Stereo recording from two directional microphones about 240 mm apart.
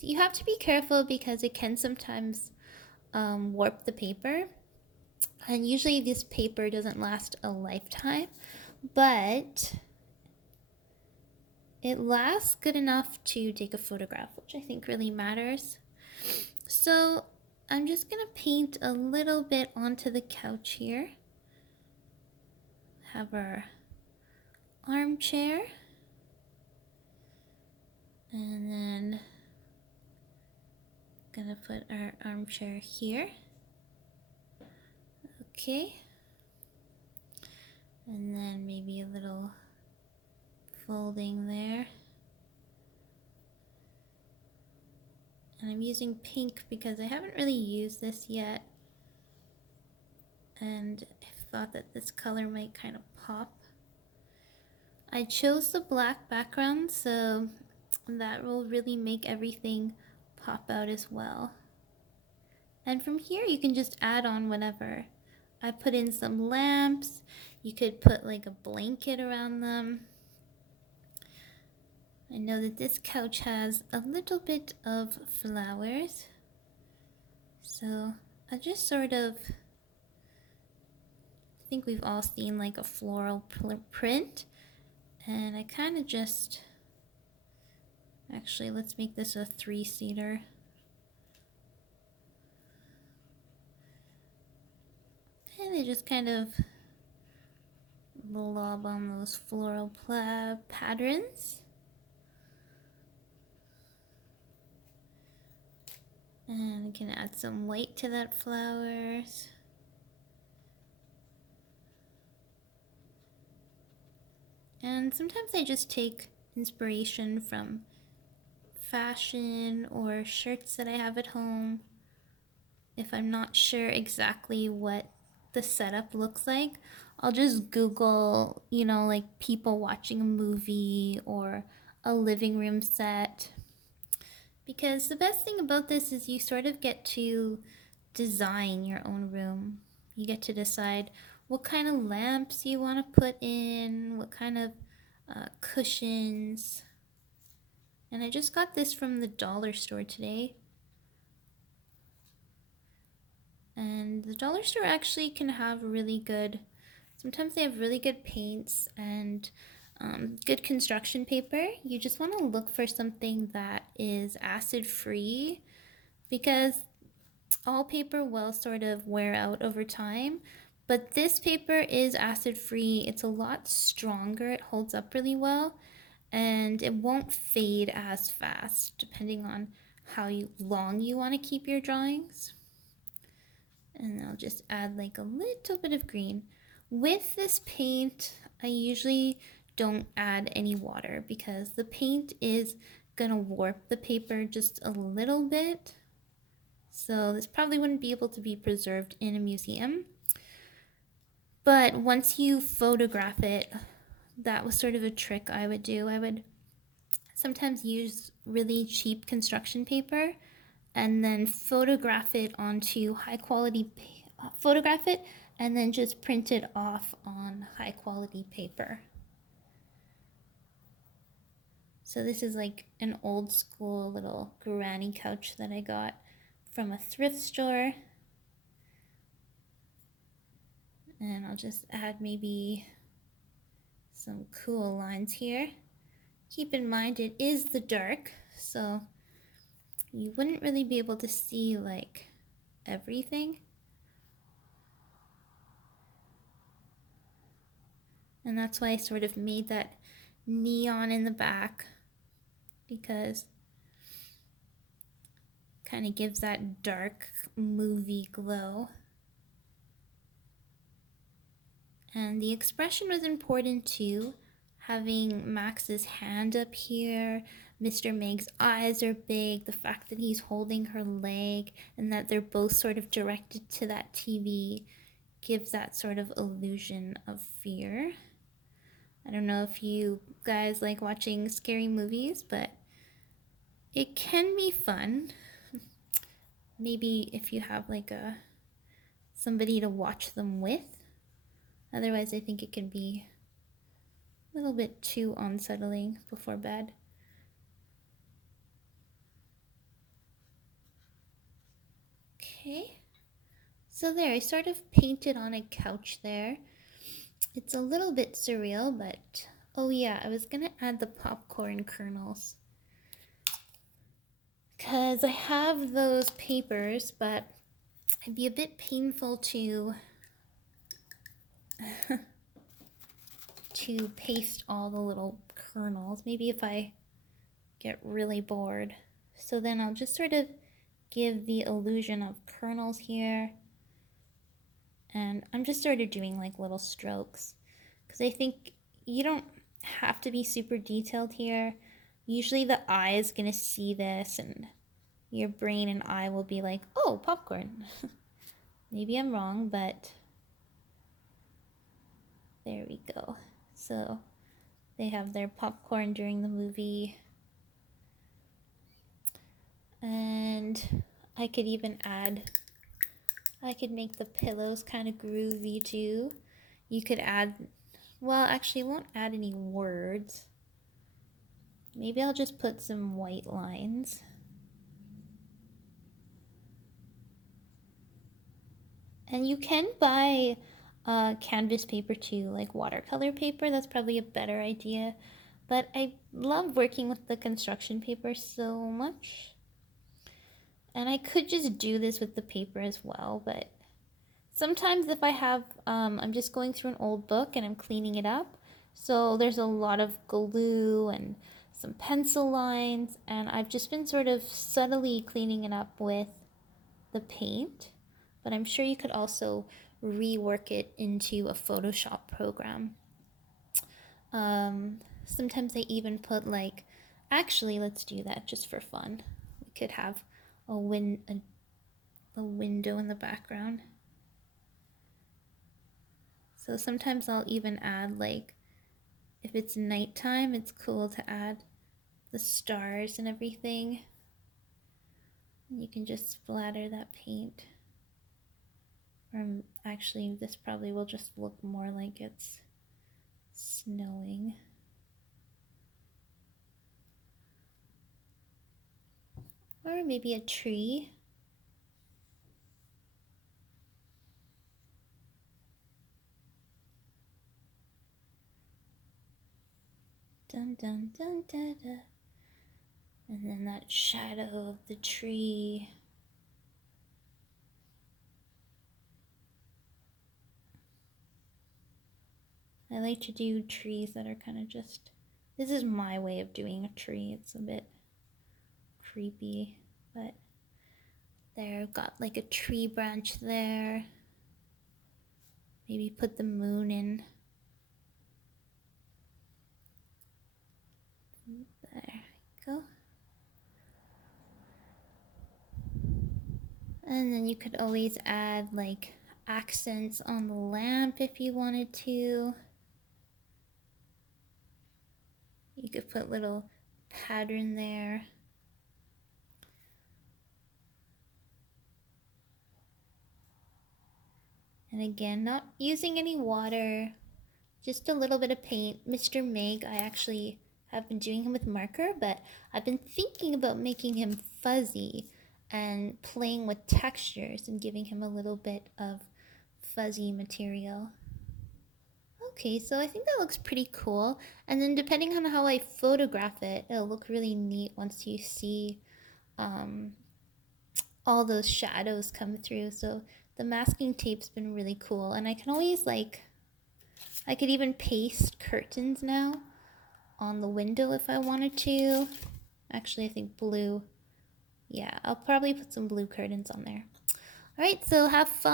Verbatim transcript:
You have to be careful because it can sometimes um, warp the paper. And usually this paper doesn't last a lifetime, but it lasts good enough to take a photograph, which I think really matters. So I'm just gonna paint a little bit onto the couch here. Have our armchair. And then gonna put our armchair here. Okay. And then maybe a little folding there. And I'm using pink because I haven't really used this yet. And I thought that this color might kind of pop. I chose the black background, so that will really make everything pop out as well. And from here you can just add on whatever. I put in some lamps. You could put like a blanket around them. I know that this couch has a little bit of flowers, so I just sort of, I think we've all seen like a floral print, and I kind of just, actually let's make this a three-seater. And I just kind of lob on those floral patterns. And we can add some white to that flowers. And sometimes I just take inspiration from fashion or shirts that I have at home. If I'm not sure exactly what the setup looks like, I'll just Google, you know, like people watching a movie or a living room set. Because the best thing about this is you sort of get to design your own room. You get to decide what kind of lamps you want to put in, what kind of uh, cushions. And I just got this from the dollar store today. And the dollar store actually can have really good, sometimes they have really good paints and Um, good construction paper. You just want to look for something that is acid free, because all paper will sort of wear out over time, but this paper is acid free. It's a lot stronger, it holds up really well, and it won't fade as fast depending on how you, long you want to keep your drawings. And I'll just add like a little bit of green. With this paint, I usually don't add any water because the paint is gonna warp the paper just a little bit. So this probably wouldn't be able to be preserved in a museum. But once you photograph it, that was sort of a trick I would do. I would sometimes use really cheap construction paper and then photograph it onto high quality, uh, photograph it and then just print it off on high quality paper. So this is like an old school little granny couch that I got from a thrift store. And I'll just add maybe some cool lines here. Keep in mind it is the dark, so you wouldn't really be able to see like everything. And that's why I sort of made that neon in the back, because it kind of gives that dark movie glow. And the expression was important too. Having Max's hand up here, Mister Meg's eyes are big, the fact that he's holding her leg and that they're both sort of directed to that T V gives that sort of illusion of fear. I don't know if you guys like watching scary movies, but it can be fun. Maybe if you have like a somebody to watch them with. Otherwise, I think it can be a little bit too unsettling before bed. Okay. So there, I sort of painted on a couch there. It's a little bit surreal, but... Oh yeah, I was gonna add the popcorn kernels. Because I have those papers, but it'd be a bit painful to... to paste all the little kernels. Maybe if I get really bored. So then I'll just sort of give the illusion of kernels here. And I'm just sort of doing like little strokes. Because I think you don't have to be super detailed here. Usually the eye is going to see this and your brain and eye will be like, oh, popcorn. Maybe I'm wrong, but there we go. So they have their popcorn during the movie. And I could even add, I could make the pillows kind of groovy too. You could add, well, actually I won't add any words. Maybe I'll just put some white lines. And you can buy uh, canvas paper too, like watercolor paper. That's probably a better idea. But I love working with the construction paper so much. And I could just do this with the paper as well, but sometimes if I have, um, I'm just going through an old book and I'm cleaning it up. So there's a lot of glue and some pencil lines, and I've just been sort of subtly cleaning it up with the paint. But I'm sure you could also rework it into a Photoshop program. Um, sometimes I even put like, actually let's do that just for fun. We could have a, win a, a window in the background. So sometimes I'll even add, like, if it's nighttime, it's cool to add the stars and everything. And you can just splatter that paint. Or actually, this probably will just look more like it's snowing. Or maybe a tree. Dun dun dun da da. And then that shadow of the tree. I like to do trees that are kind of just, this is my way of doing a tree. It's a bit creepy, but there, I've got like a tree branch there. Maybe put the moon in. There we go. And then you could always add like accents on the lamp if you wanted to. You could put little pattern there. And again, not using any water, just a little bit of paint. Mister Meg, I actually have been doing him with marker, but I've been thinking about making him fuzzy and playing with textures and giving him a little bit of fuzzy material. Okay, so I think that looks pretty cool. And then depending on how I photograph it, it'll look really neat once you see um, all those shadows come through. So the masking tape's been really cool. And I can always like, I could even paste curtains now on the window if I wanted to. Actually, I think blue. Yeah, I'll probably put some blue curtains on there. All right, so have fun.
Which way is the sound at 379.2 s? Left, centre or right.
Right.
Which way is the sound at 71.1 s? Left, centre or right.
Right.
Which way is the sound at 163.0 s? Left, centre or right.
Right.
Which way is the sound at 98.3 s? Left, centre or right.
Right.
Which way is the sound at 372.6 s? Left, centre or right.
Right.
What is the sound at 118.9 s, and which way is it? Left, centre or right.
Speech, right.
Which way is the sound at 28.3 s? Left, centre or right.
Right.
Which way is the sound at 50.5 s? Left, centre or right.
Right.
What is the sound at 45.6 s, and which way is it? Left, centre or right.
Speech, right.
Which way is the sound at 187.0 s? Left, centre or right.
Right.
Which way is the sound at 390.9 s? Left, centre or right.
Right.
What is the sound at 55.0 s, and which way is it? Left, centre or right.
A woman's voice, right.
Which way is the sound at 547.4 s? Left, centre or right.
Right.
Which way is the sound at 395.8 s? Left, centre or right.
Right.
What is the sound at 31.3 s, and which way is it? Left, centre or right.
Speech, right.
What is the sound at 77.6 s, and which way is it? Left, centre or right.
Speech, right.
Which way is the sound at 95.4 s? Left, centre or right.
Right.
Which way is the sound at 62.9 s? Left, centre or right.
Right.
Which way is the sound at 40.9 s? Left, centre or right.
Right.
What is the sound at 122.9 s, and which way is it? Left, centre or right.
Speech, right.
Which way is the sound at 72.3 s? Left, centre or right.
Right.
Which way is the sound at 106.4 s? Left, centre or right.
Right.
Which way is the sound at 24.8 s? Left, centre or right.
Right.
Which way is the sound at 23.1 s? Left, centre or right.
Right.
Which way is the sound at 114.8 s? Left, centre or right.
Right.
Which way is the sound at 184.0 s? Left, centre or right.
Right.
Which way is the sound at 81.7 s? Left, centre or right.
Right.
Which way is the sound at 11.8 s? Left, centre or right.
Right.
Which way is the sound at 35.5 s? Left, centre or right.
Right.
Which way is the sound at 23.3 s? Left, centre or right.
Right.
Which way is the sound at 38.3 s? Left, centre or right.
Right.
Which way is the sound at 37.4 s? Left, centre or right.
Right.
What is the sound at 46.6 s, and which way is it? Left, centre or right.
A woman's voice, right.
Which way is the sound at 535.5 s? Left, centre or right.
Right.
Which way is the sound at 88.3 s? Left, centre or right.
Right.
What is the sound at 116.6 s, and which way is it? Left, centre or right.
Speech, right.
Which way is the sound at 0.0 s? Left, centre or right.
Right.